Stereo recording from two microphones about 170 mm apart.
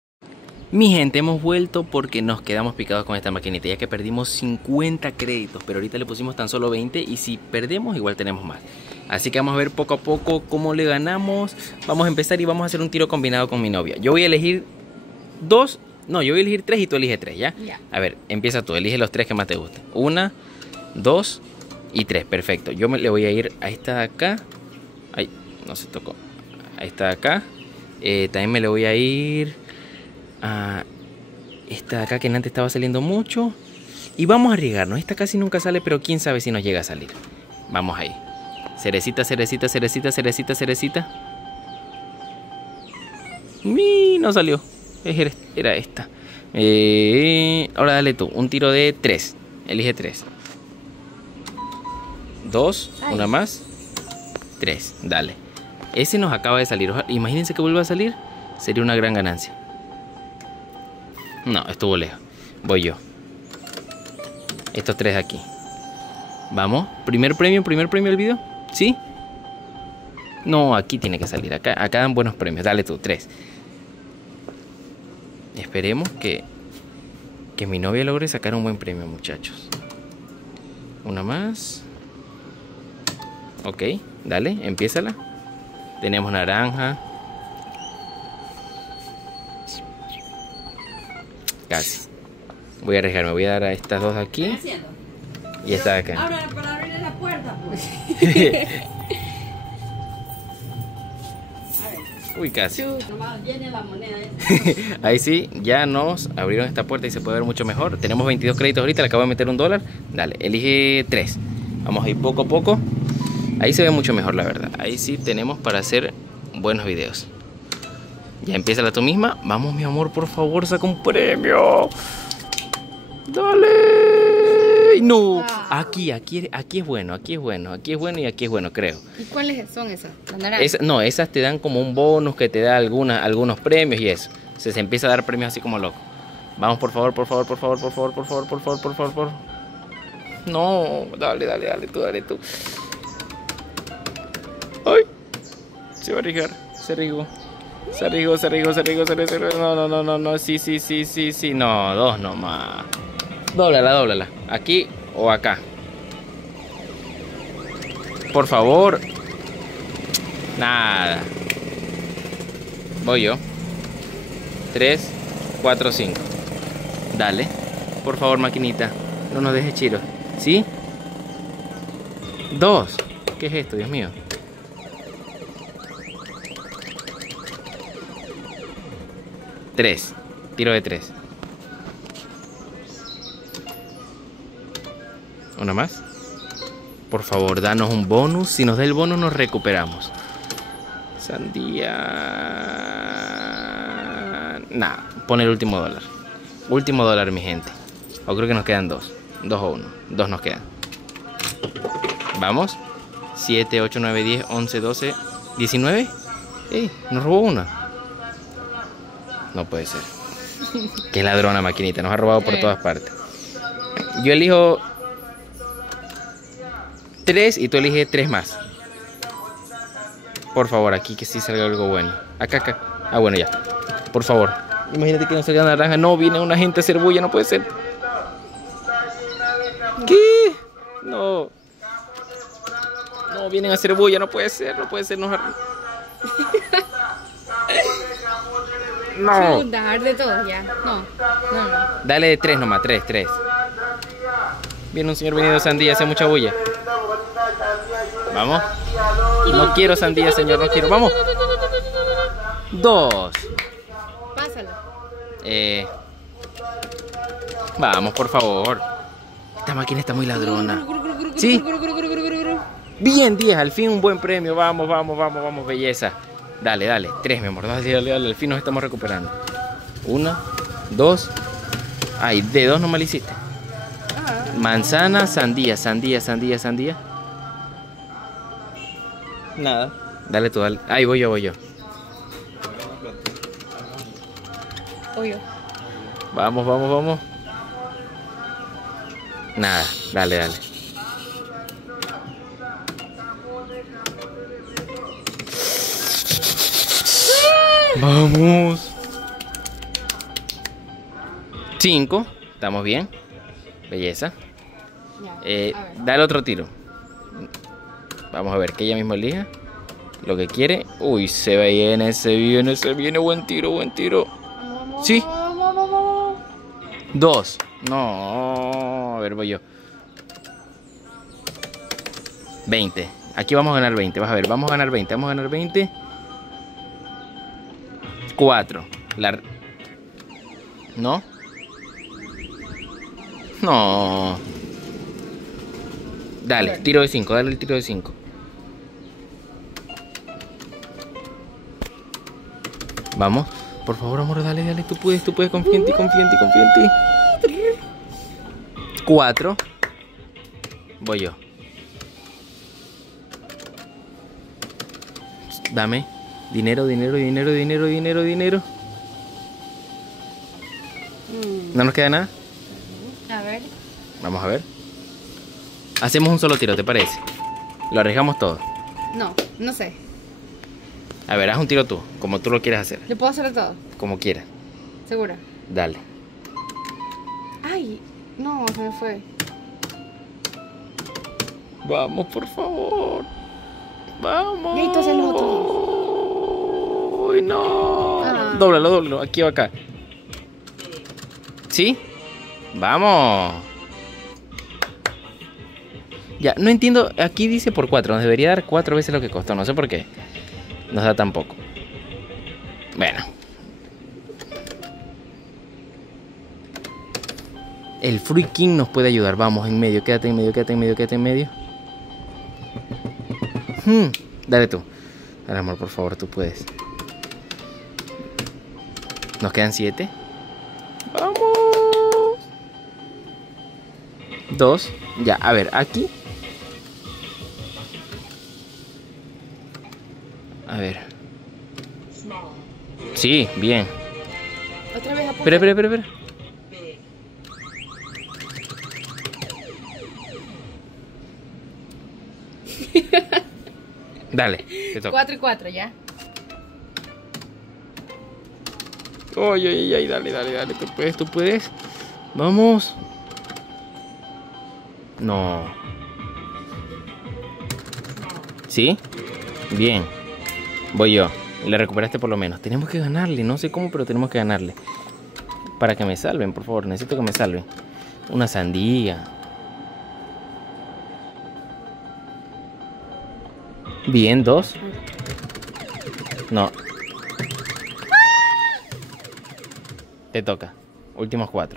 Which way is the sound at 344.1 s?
15° right (ahead or behind).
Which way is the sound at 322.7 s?
10° right (ahead or behind).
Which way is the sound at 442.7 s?
90° right.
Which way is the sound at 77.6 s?
10° right (ahead or behind).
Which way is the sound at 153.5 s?
30° left (ahead or behind).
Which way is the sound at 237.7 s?
65° right (ahead or behind).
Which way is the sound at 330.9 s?
15° right (ahead or behind).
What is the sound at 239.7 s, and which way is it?
A woman's voice, 85° right.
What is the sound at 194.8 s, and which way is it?
Speech, 20° right (ahead or behind).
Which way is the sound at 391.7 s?
5° right (ahead or behind).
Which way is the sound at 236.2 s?
90° right.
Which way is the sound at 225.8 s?
5° right (ahead or behind).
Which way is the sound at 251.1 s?
90° right.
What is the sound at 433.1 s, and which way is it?
Speech, 10° right (ahead or behind).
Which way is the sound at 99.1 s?
50° right (ahead or behind).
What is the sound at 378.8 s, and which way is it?
Speech, 75° right (ahead or behind).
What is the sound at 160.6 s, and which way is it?
Speech, centre (ahead or behind).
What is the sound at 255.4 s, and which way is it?
Speech, 5° right (ahead or behind).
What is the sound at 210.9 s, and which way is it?
A man's voice, 10° right (ahead or behind).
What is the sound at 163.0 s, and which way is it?
A man's voice, centre (ahead or behind).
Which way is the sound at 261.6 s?
90° right.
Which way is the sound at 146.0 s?
5° right (ahead or behind).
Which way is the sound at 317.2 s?
20° right (ahead or behind).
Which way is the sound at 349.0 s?
20° right (ahead or behind).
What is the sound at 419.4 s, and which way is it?
Speech, 20° right (ahead or behind).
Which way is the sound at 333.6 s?
15° right (ahead or behind).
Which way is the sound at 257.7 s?
5° right (ahead or behind).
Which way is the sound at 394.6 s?
65° right (ahead or behind).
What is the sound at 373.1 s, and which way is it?
Speech, 90° right.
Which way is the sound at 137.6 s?
5° right (ahead or behind).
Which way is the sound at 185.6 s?
5° left (ahead or behind).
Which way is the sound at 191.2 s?
10° right (ahead or behind).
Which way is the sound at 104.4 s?
10° left (ahead or behind).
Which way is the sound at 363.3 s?
60° right (ahead or behind).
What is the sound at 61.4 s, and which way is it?
Speech, 5° right (ahead or behind).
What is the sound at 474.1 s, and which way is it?
Speech, 15° right (ahead or behind).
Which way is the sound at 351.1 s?
10° right (ahead or behind).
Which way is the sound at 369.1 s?
90° right.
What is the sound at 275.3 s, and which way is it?
Speech, 10° right (ahead or behind).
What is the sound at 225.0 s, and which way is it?
Speech, 25° left (ahead or behind).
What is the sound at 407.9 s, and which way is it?
Speech, 20° right (ahead or behind).